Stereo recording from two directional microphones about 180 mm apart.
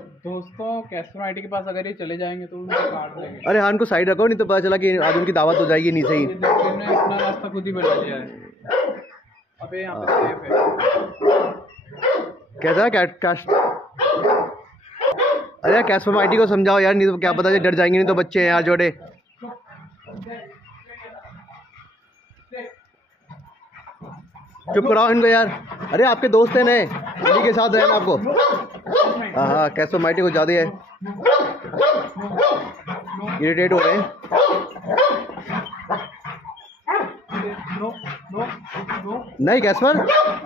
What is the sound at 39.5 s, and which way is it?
Speech, 15° left (ahead or behind).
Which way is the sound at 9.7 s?
Centre (ahead or behind).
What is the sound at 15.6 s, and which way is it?
Speech, 5° left (ahead or behind).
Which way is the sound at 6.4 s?
25° left (ahead or behind).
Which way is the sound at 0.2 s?
15° left (ahead or behind).